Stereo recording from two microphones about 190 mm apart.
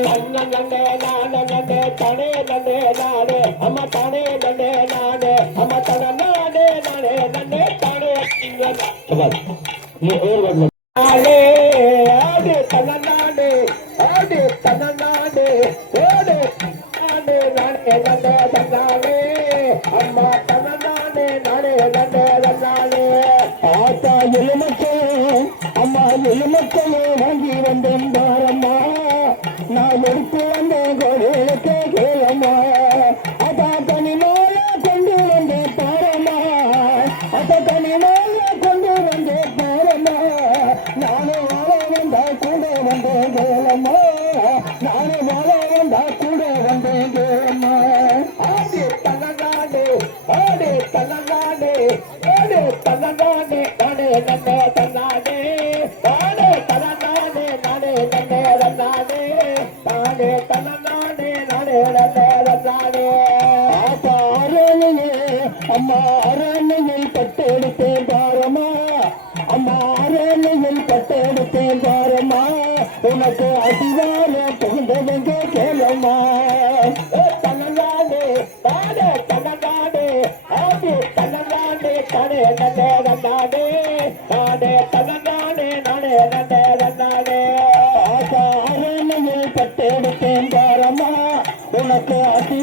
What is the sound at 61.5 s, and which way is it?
Music, 40° left (ahead or behind).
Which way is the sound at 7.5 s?
35° left (ahead or behind).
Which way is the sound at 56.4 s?
45° left (ahead or behind).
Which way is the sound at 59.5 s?
70° left (ahead or behind).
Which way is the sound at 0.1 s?
40° left (ahead or behind).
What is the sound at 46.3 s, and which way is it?
Carnatic music, 60° left (ahead or behind).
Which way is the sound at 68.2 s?
45° left (ahead or behind).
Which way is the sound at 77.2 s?
70° left (ahead or behind).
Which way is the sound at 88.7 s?
45° left (ahead or behind).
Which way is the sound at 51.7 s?
70° left (ahead or behind).